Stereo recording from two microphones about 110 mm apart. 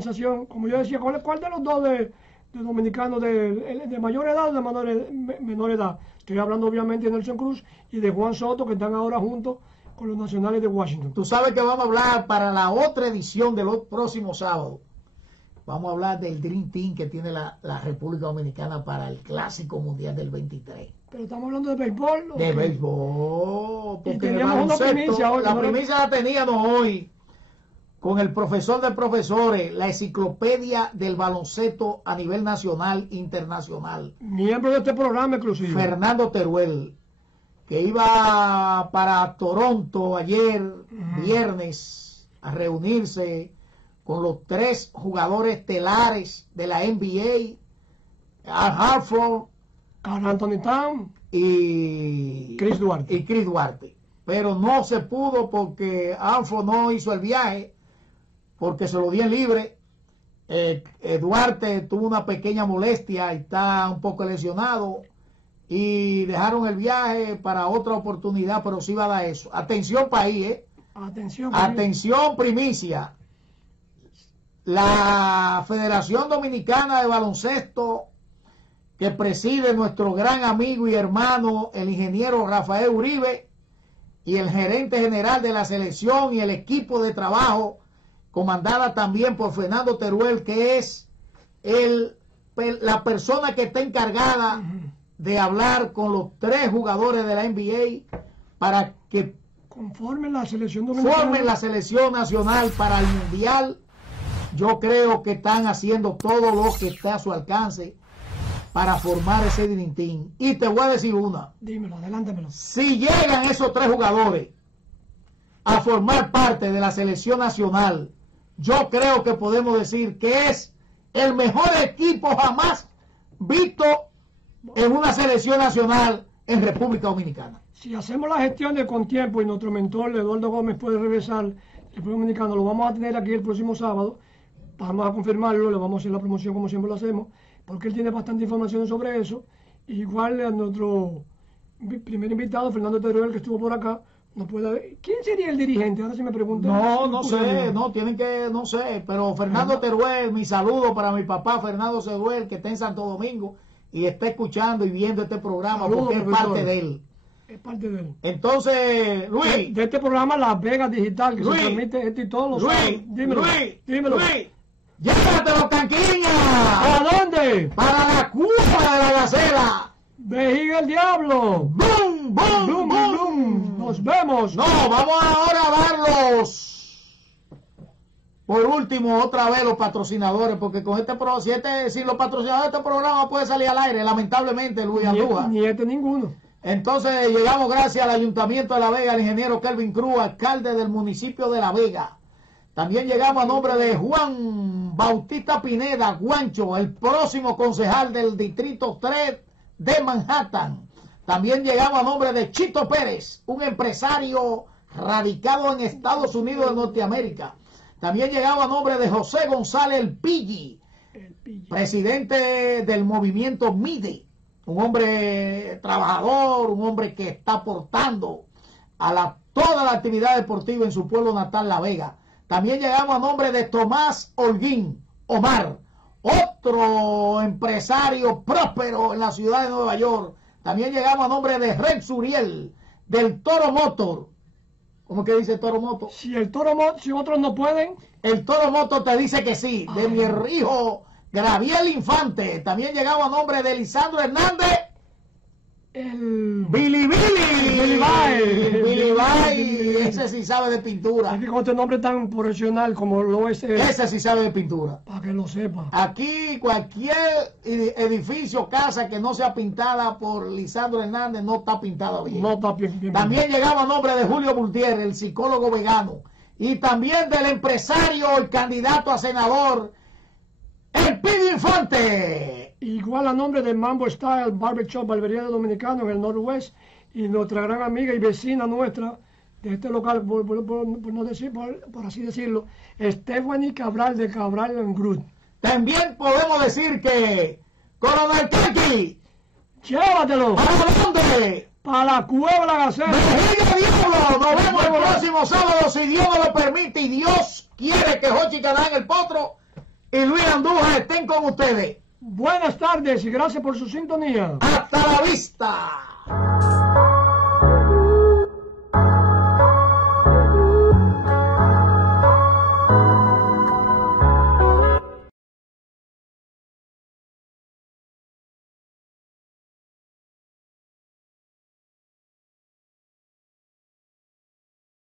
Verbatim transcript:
sesión, como yo decía, ¿cuál, cuál de los dos de, de dominicanos de, de mayor edad o de menor, menor edad? Estoy hablando obviamente de Nelson Cruz y de Juan Soto, que están ahora juntos con los Nacionales de Washington. Tú sabes que vamos a hablar para la otra edición de los próximos sábados. Vamos a hablar del Dream Team que tiene la, la República Dominicana para el Clásico Mundial del veintitrés. Pero estamos hablando de béisbol. De béisbol. Porque teníamos una primicia hoy. La primicia la teníamos hoy con el profesor de profesores, la enciclopedia del baloncesto a nivel nacional e internacional. Miembro de este programa exclusivo. Fernando Teruel, que iba para Toronto ayer, uh-huh. viernes, a reunirse con los tres jugadores estelares de la N B A, Al Hartford, Karl Anthony Towns y Chris Duarte. y Chris Duarte. Pero no se pudo porque Hartford no hizo el viaje, porque se lo di en libre. Eh, eh, Duarte tuvo una pequeña molestia y está un poco lesionado, y dejaron el viaje para otra oportunidad, pero sí va a dar eso. Atención país, ¿eh? Atención, Atención primicia. La Federación Dominicana de Baloncesto, que preside nuestro gran amigo y hermano, el ingeniero Rafael Uribe, y el gerente general de la selección y el equipo de trabajo, comandada también por Fernando Teruel, que es el, la persona que está encargada de hablar con los tres jugadores de la N B A para que conformen la selección dominicana, formen la selección nacional para el Mundial. Yo creo que están haciendo todo lo que está a su alcance para formar ese Dream Team. Y te voy a decir una. Dímelo, adelántamelo. Si llegan esos tres jugadores a formar parte de la selección nacional, yo creo que podemos decir que es el mejor equipo jamás visto en una selección nacional en República Dominicana. Si hacemos la gestión de con tiempo y nuestro mentor Eduardo Gómez puede regresar a República Dominicana, lo vamos a tener aquí el próximo sábado. Vamos a confirmarlo, le vamos a hacer la promoción como siempre lo hacemos, porque él tiene bastante información sobre eso. Igual a nuestro primer invitado, Fernando Teruel, que estuvo por acá, no puede. ¿Quién sería el dirigente? Ahora sí me preguntan. No, no sé, no, tienen que, no sé, pero Fernando Teruel, mi saludo para mi papá Fernando Teruel, que está en Santo Domingo y está escuchando y viendo este programa. Saludos, porque es parte de él. Es parte de él. Entonces, Luis. De, de este programa Las Vegas Digital, que Luis, se transmite este y todos los Luis, sábados. Dímelo, Luis, dímelo. Luis. ¡Llévatelo, Canquiña! ¿A dónde? Para la Cuba de la Gacela. ¡Vejiga el diablo! ¡Bum, bum, bum, bum! ¡Nos vemos! No, vamos ahora a darlos. Por último, otra vez los patrocinadores, porque con este pro, si este, sin los patrocinadores de este programa puede salir al aire, lamentablemente, Luis Andújar. Ni este ninguno. Entonces llegamos gracias al Ayuntamiento de La Vega, al ingeniero Kelvin Cruz, alcalde del municipio de La Vega. También llegamos a nombre de Juan Bautista Pineda, Guancho, el próximo concejal del Distrito tres de Manhattan. También llegamos a nombre de Chito Pérez, un empresario radicado en Estados Unidos de Norteamérica. También llegaba a nombre de José González El Pilli, El Pilli, presidente del movimiento MIDE, un hombre trabajador, un hombre que está aportando a la, toda la actividad deportiva en su pueblo natal, La Vega. También llegamos a nombre de Tomás Holguín, Omar, otro empresario próspero en la ciudad de Nueva York. También llegamos a nombre de Rex Uriel, del Toro Motor. ¿Cómo que dice el Toro Moto? Si el Toro Moto, si otros no pueden. El Toro Moto te dice que sí. De Ay. mi hijo Graviel Infante. También llegaba a nombre de Lisandro Hernández. El Billy Billy. Billy Bay. Billy Bay. Ese sí sabe de pintura. Es que con este nombre tan profesional como lo es. El... Ese sí sabe de pintura. Para que lo sepa. Aquí cualquier edificio, casa que no sea pintada por Lisandro Hernández no está pintada bien. No está bien. bien también bien. Llegaba a nombre de Julio Bultier, el psicólogo vegano. Y también del empresario, el candidato a senador, el Pidi Infante. Igual a nombre de Mambo Style Barbershop, barbería de dominicano en el Northwest, y nuestra gran amiga y vecina nuestra de este local, por, por, por, por no decir, por, por así decirlo, Stephanie Cabral de Cabral and Groot. También podemos decir que Coronel Kaki, llévatelo. ¿Para dónde? Para la Cueva de la Gacela. ¡Bendiga Diablo! Nos vemos el próximo sábado, si Dios nos lo permite, y Dios quiere que Jochi Canán, el Potro, y Luis Andújar estén con ustedes. Buenas tardes y gracias por su sintonía. ¡Hasta la vista!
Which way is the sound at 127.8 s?
Centre (ahead or behind).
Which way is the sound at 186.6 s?
30° right (ahead or behind).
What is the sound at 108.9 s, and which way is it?
Speech, centre (ahead or behind).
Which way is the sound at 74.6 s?
40° right (ahead or behind).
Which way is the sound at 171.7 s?
30° right (ahead or behind).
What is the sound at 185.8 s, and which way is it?
Speech, centre (ahead or behind).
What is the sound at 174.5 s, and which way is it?
A man's voice, 35° right (ahead or behind).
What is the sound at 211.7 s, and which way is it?
Speech, 35° right (ahead or behind).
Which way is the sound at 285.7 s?
30° right (ahead or behind).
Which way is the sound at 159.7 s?
Centre (ahead or behind).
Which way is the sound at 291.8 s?
Centre (ahead or behind).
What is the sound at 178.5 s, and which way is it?
A man's voice, 35° right (ahead or behind).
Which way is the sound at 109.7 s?
30° right (ahead or behind).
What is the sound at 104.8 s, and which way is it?
A man's voice, 35° right (ahead or behind).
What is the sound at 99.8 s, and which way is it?
Speech, centre (ahead or behind).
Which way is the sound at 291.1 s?
40° right (ahead or behind).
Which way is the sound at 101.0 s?
35° right (ahead or behind).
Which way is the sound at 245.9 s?
Centre (ahead or behind).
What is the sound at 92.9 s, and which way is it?
A man's voice, 30° right (ahead or behind).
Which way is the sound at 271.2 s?
35° right (ahead or behind).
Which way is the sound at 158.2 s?
35° right (ahead or behind).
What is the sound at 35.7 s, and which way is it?
A man's voice, 35° right (ahead or behind).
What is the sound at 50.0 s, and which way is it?
A woman's voice, centre (ahead or behind).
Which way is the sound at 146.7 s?
30° right (ahead or behind).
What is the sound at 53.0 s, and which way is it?
A man's voice, 35° right (ahead or behind).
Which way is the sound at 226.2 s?
40° right (ahead or behind).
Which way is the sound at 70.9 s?
Centre (ahead or behind).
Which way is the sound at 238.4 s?
30° right (ahead or behind).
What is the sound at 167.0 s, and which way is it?
A woman's voice, centre (ahead or behind).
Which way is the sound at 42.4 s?
35° right (ahead or behind).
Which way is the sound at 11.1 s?
35° right (ahead or behind).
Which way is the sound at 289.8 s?
Centre (ahead or behind).